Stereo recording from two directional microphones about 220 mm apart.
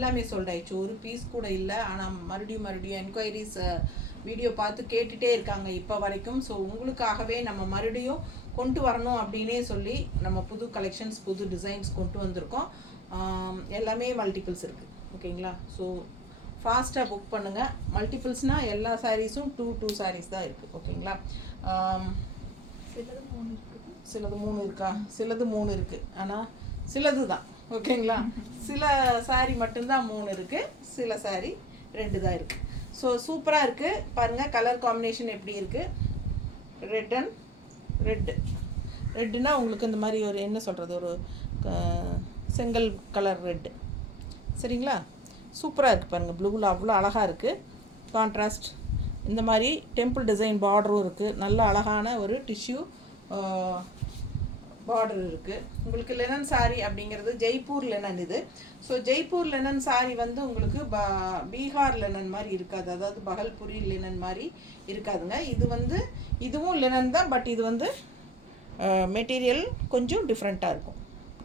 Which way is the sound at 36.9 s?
10° right (ahead or behind).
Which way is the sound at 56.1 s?
15° right (ahead or behind).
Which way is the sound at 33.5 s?
15° right (ahead or behind).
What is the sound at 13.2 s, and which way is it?
A woman's voice, 20° right (ahead or behind).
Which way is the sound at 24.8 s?
15° right (ahead or behind).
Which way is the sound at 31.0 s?
15° right (ahead or behind).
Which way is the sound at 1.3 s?
20° right (ahead or behind).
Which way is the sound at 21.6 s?
15° right (ahead or behind).